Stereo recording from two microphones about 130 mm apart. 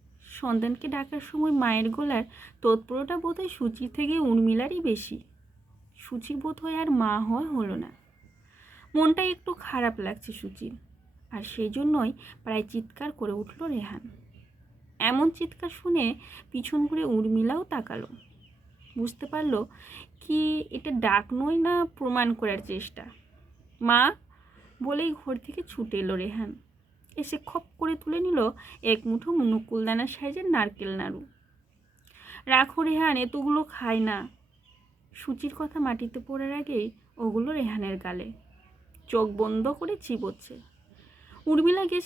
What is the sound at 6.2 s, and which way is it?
Speech, 15° left (ahead or behind).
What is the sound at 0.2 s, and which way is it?
Speech, 15° left (ahead or behind).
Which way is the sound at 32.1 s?
15° left (ahead or behind).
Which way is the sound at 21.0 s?
15° left (ahead or behind).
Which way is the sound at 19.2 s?
15° left (ahead or behind).